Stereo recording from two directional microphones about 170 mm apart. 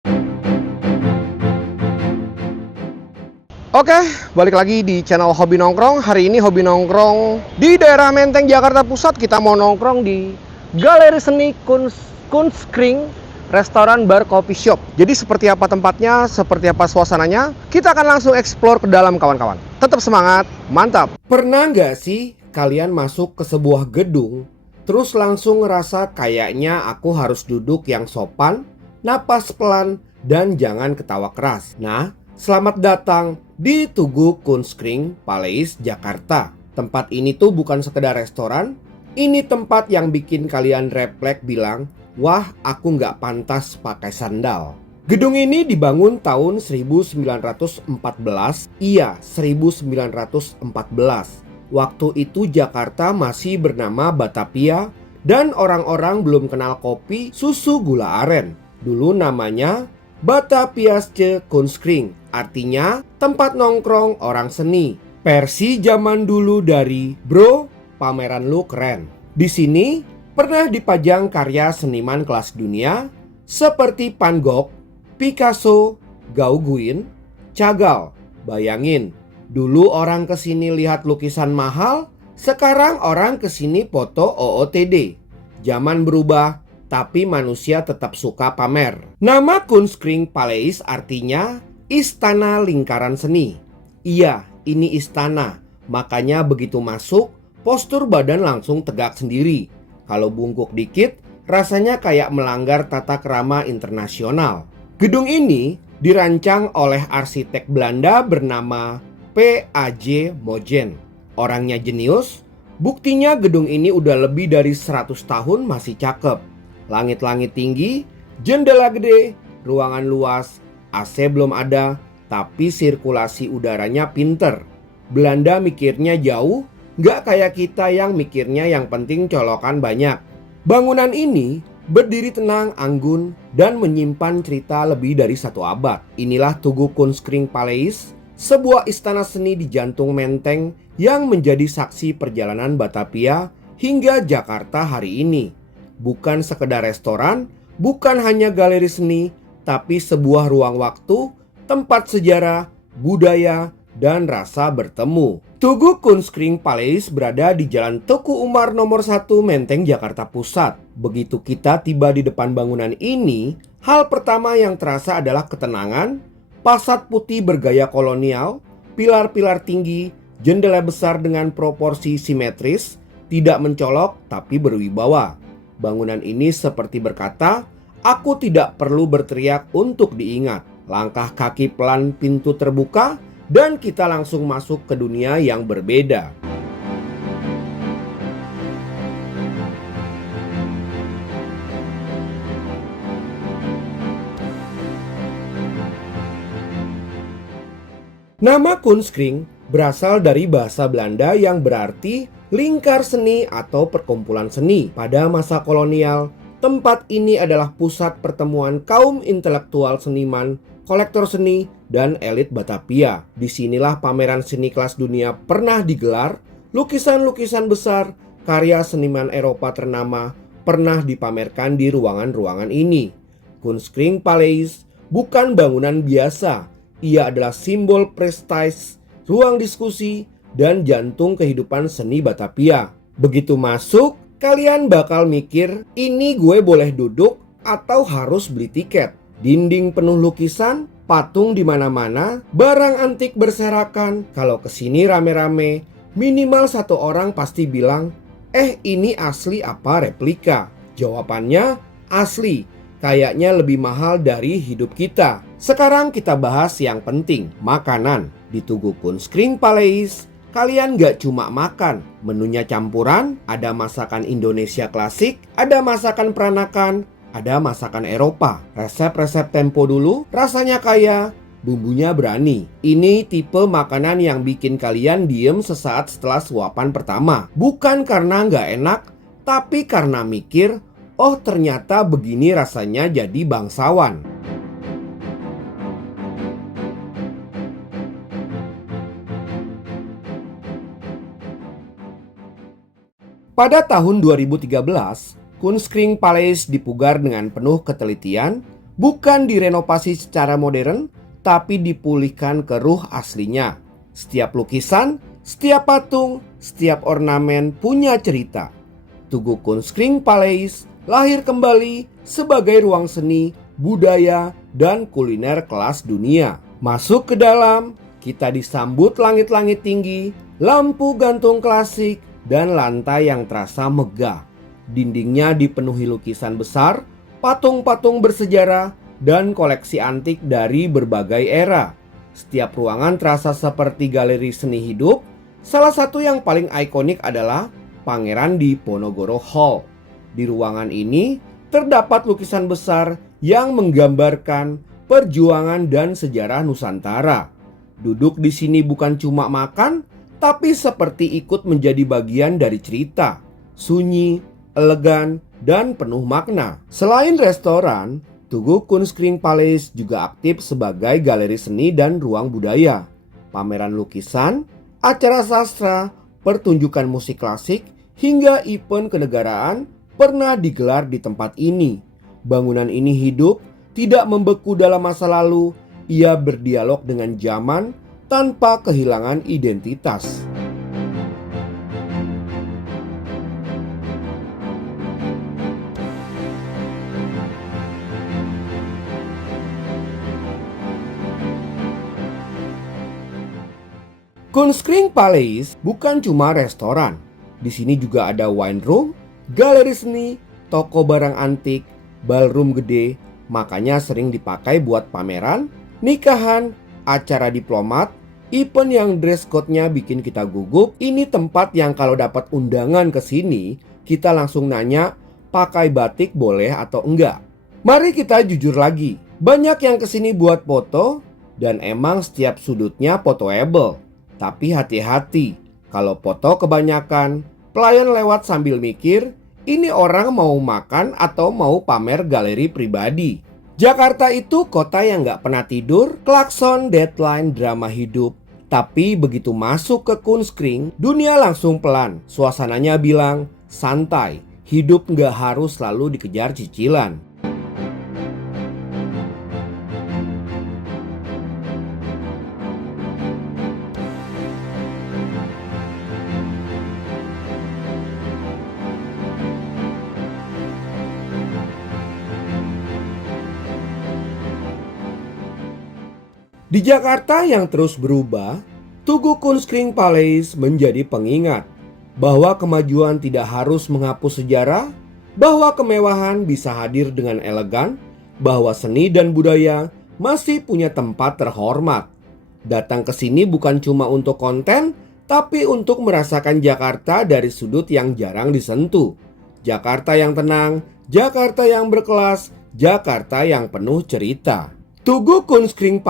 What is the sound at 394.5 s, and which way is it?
Speech, 30° left (ahead or behind).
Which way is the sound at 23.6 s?
30° left (ahead or behind).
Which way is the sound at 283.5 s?
35° left (ahead or behind).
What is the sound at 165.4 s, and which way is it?
Speech, 40° left (ahead or behind).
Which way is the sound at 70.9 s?
35° left (ahead or behind).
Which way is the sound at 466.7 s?
35° left (ahead or behind).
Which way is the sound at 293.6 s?
35° left (ahead or behind).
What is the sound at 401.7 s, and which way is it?
Speech, 35° left (ahead or behind).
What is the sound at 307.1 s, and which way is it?
Speech, 35° left (ahead or behind).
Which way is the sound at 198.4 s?
40° left (ahead or behind).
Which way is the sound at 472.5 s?
35° left (ahead or behind).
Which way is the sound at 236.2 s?
35° left (ahead or behind).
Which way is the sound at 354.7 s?
40° left (ahead or behind).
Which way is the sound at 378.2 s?
30° left (ahead or behind).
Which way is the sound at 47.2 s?
35° left (ahead or behind).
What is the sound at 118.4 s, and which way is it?
Speech, 35° left (ahead or behind).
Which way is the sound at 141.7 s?
35° left (ahead or behind).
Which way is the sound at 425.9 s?
30° left (ahead or behind).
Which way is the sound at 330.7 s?
35° left (ahead or behind).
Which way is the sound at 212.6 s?
35° left (ahead or behind).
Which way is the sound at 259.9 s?
35° left (ahead or behind).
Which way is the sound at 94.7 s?
40° left (ahead or behind).